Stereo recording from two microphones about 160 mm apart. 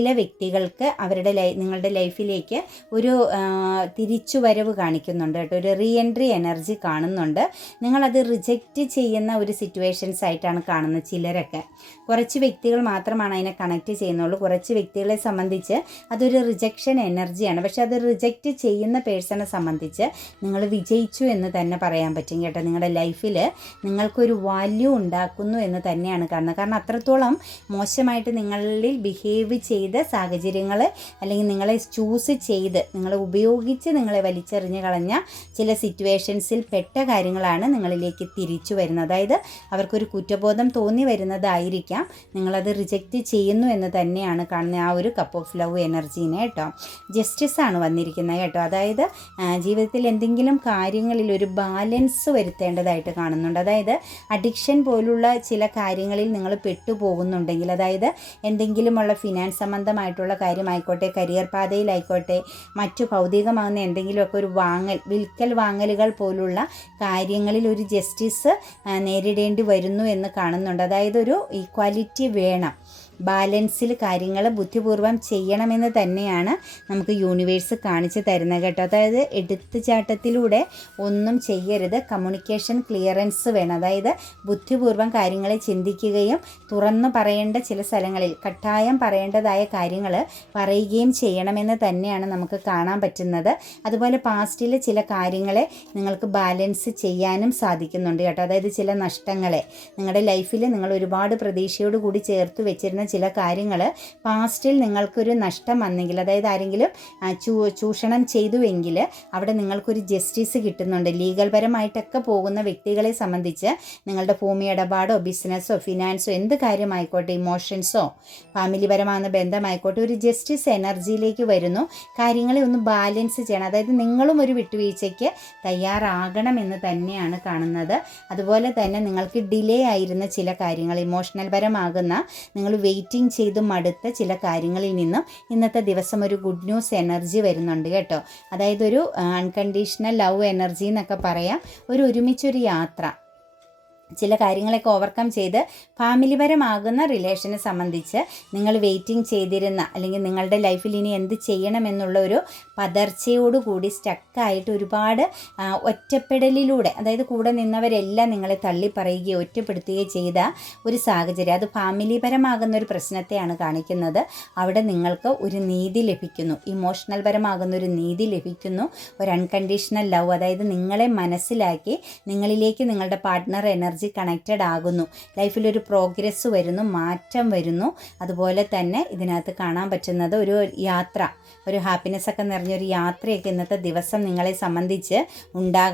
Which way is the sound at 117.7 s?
5° right (ahead or behind).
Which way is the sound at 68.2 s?
15° left (ahead or behind).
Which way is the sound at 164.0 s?
15° left (ahead or behind).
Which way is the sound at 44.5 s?
15° left (ahead or behind).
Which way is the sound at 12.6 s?
15° left (ahead or behind).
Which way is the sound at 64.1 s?
10° left (ahead or behind).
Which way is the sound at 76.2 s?
20° left (ahead or behind).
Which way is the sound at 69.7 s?
15° left (ahead or behind).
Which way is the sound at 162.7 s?
Centre (ahead or behind).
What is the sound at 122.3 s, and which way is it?
A woman's voice, centre (ahead or behind).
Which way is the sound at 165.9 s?
Centre (ahead or behind).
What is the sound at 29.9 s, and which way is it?
Speech, centre (ahead or behind).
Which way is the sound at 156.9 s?
15° left (ahead or behind).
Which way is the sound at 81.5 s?
15° left (ahead or behind).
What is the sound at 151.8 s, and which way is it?
A woman's voice, 15° left (ahead or behind).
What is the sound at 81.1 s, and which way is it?
A woman's voice, centre (ahead or behind).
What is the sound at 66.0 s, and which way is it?
Speech, 20° left (ahead or behind).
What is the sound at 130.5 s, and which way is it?
A woman's voice, 15° left (ahead or behind).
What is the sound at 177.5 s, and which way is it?
A woman's voice, 15° left (ahead or behind).